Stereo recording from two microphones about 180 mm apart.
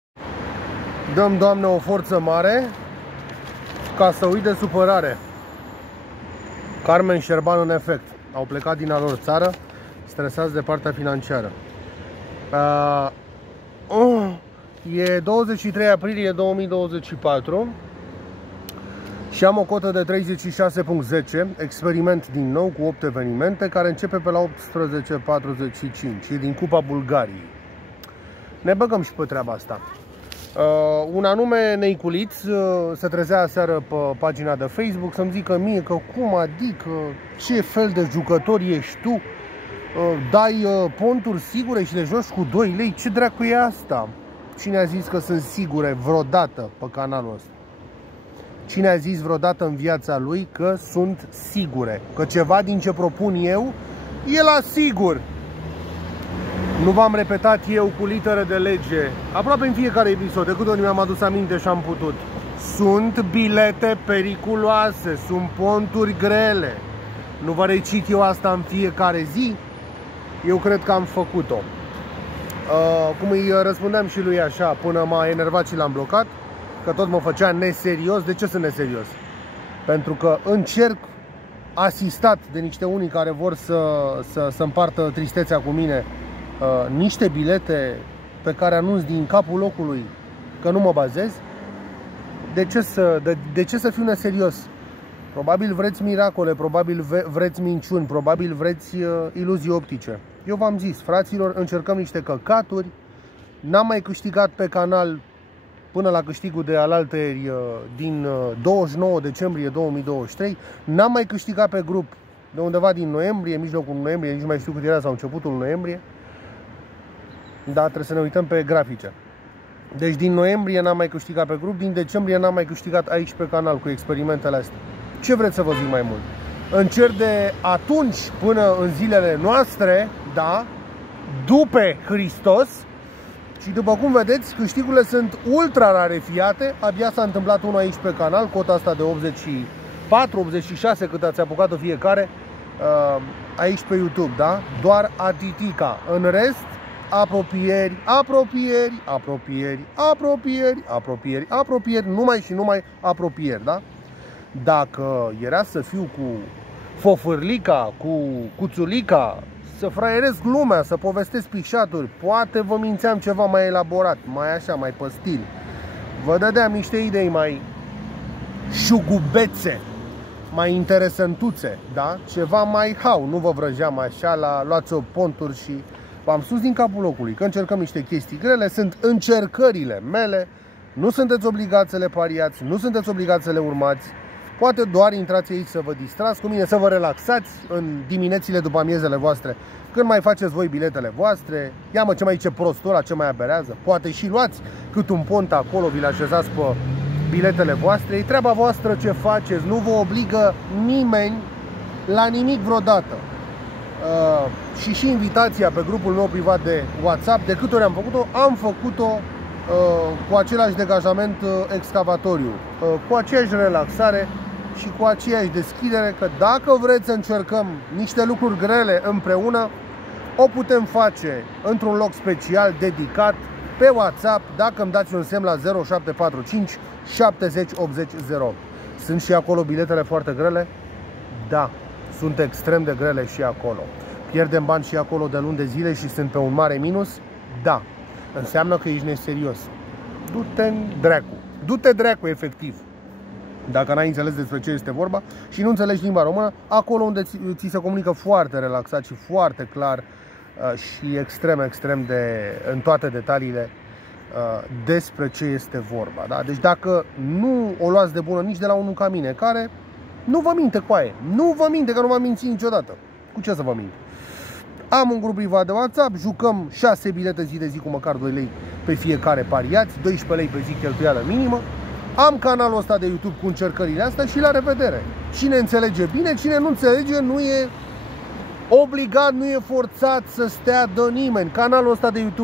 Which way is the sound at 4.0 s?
15° right (ahead or behind).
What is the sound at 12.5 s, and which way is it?
Speech, 10° right (ahead or behind).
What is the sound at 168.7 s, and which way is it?
Speech, 20° right (ahead or behind).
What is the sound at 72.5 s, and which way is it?
Speech, 20° right (ahead or behind).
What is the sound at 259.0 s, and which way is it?
Speech, 20° right (ahead or behind).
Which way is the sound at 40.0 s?
20° right (ahead or behind).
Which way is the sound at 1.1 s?
15° right (ahead or behind).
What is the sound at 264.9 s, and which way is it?
Speech, 20° right (ahead or behind).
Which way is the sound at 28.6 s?
15° right (ahead or behind).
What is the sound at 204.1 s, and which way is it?
Speech, 20° right (ahead or behind).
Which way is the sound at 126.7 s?
20° right (ahead or behind).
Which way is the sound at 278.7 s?
15° right (ahead or behind).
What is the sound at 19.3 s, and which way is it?
Speech, 20° right (ahead or behind).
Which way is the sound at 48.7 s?
15° right (ahead or behind).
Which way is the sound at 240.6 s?
15° right (ahead or behind).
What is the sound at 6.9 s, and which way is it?
Speech, 10° right (ahead or behind).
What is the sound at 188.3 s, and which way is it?
Speech, 20° right (ahead or behind).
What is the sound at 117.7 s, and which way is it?
Speech, 20° right (ahead or behind).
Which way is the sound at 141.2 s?
10° right (ahead or behind).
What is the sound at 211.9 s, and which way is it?
Speech, 20° right (ahead or behind).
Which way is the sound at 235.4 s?
15° right (ahead or behind).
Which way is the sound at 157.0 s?
10° right (ahead or behind).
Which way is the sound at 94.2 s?
20° right (ahead or behind).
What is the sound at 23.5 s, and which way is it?
Speech, 15° right (ahead or behind).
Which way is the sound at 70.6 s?
15° right (ahead or behind).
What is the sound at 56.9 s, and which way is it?
Speech, 15° right (ahead or behind).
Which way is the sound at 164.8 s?
15° right (ahead or behind).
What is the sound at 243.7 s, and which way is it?
A man's voice, 20° right (ahead or behind).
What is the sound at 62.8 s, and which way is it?
Speech, 15° right (ahead or behind).